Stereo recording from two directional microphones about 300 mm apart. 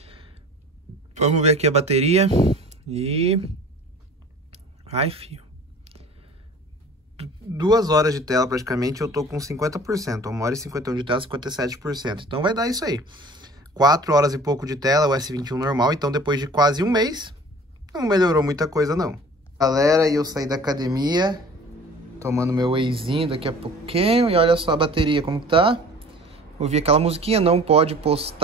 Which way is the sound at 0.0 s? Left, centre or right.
Centre.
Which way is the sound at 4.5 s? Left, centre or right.
Centre.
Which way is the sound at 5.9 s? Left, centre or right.
Centre.